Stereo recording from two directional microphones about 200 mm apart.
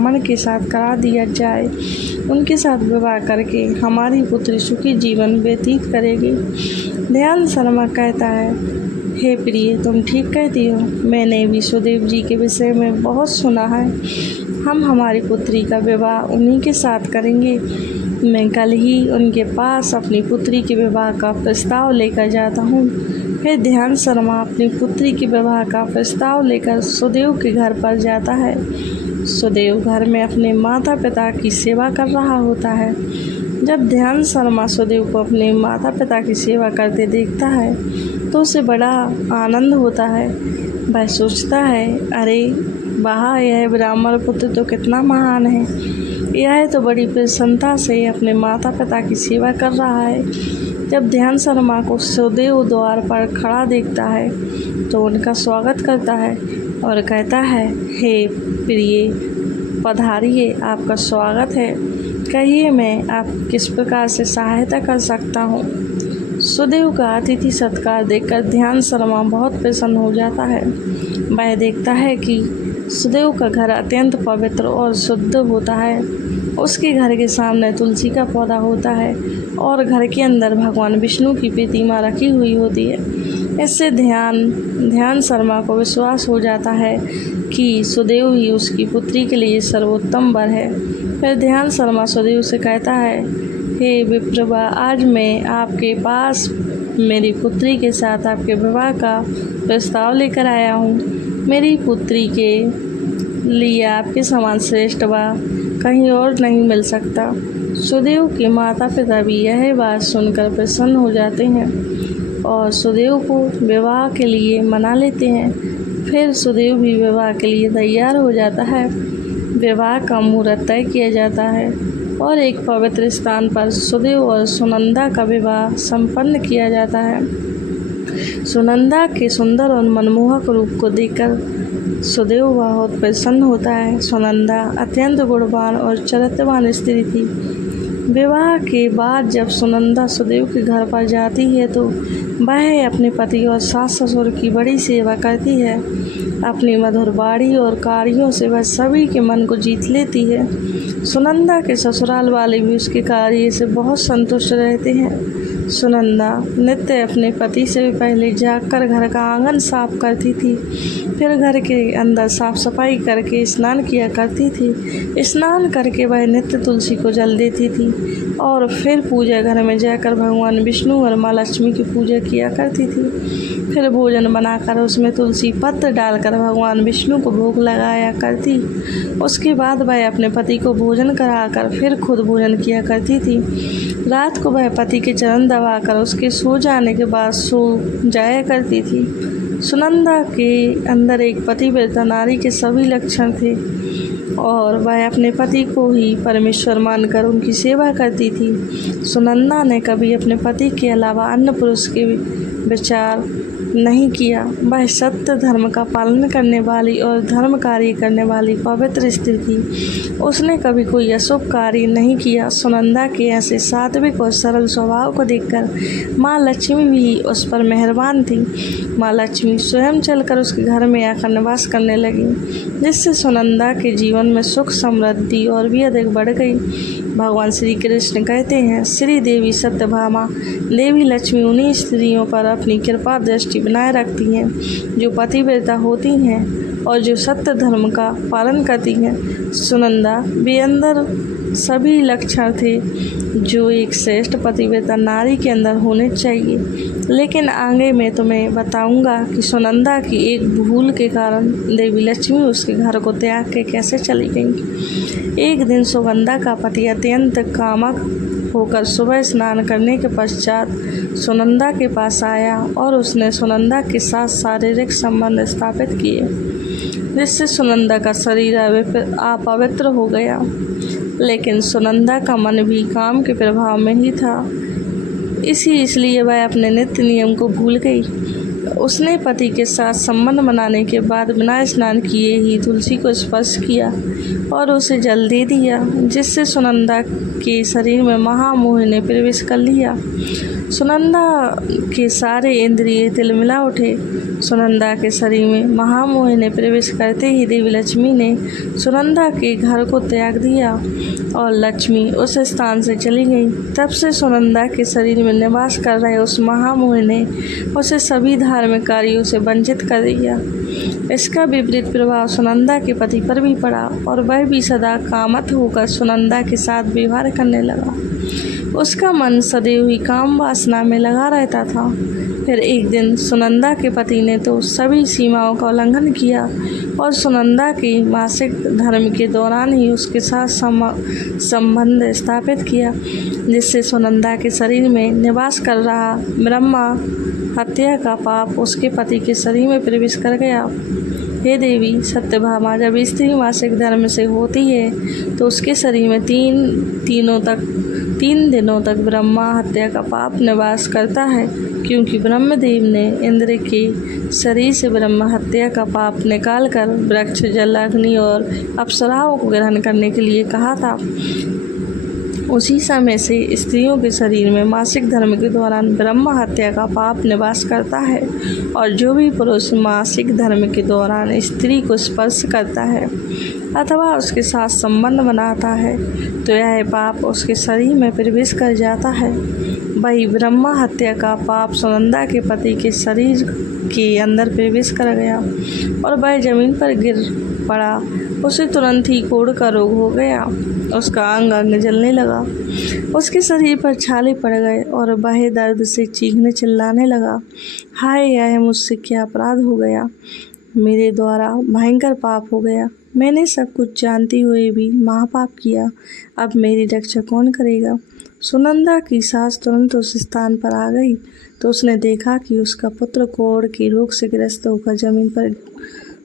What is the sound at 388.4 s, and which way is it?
Speech, 50° left (ahead or behind).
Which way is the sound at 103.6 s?
50° left (ahead or behind).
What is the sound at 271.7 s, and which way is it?
Speech, 45° left (ahead or behind).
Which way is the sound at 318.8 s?
45° left (ahead or behind).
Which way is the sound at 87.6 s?
50° left (ahead or behind).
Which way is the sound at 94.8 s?
50° left (ahead or behind).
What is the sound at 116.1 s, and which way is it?
A woman's voice, 45° left (ahead or behind).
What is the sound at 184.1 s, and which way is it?
Speech, 50° left (ahead or behind).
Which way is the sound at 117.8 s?
50° left (ahead or behind).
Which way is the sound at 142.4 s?
50° left (ahead or behind).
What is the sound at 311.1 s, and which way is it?
Speech, 55° left (ahead or behind).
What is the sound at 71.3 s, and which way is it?
Speech, 50° left (ahead or behind).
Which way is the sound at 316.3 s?
55° left (ahead or behind).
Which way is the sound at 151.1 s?
50° left (ahead or behind).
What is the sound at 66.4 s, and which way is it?
Speech, 45° left (ahead or behind).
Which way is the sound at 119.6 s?
50° left (ahead or behind).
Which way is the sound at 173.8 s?
45° left (ahead or behind).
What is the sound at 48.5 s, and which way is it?
Speech, 50° left (ahead or behind).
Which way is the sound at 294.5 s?
45° left (ahead or behind).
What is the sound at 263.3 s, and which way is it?
Speech, 50° left (ahead or behind).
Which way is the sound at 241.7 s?
50° left (ahead or behind).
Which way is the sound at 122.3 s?
50° left (ahead or behind).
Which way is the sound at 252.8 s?
50° left (ahead or behind).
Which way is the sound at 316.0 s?
35° left (ahead or behind).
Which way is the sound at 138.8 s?
50° left (ahead or behind).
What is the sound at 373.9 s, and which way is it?
Speech, 50° left (ahead or behind).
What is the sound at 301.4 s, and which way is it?
A woman's voice, 55° left (ahead or behind).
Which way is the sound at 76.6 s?
50° left (ahead or behind).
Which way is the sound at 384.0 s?
55° left (ahead or behind).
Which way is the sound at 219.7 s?
50° left (ahead or behind).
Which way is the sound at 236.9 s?
45° left (ahead or behind).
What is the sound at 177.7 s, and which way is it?
Speech, 50° left (ahead or behind).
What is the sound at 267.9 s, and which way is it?
Speech, 50° left (ahead or behind).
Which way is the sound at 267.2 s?
50° left (ahead or behind).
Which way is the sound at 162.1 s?
50° left (ahead or behind).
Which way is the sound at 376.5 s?
55° left (ahead or behind).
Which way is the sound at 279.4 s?
55° left (ahead or behind).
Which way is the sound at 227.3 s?
45° left (ahead or behind).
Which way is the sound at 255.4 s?
55° left (ahead or behind).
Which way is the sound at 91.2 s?
50° left (ahead or behind).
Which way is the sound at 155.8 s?
45° left (ahead or behind).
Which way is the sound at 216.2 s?
50° left (ahead or behind).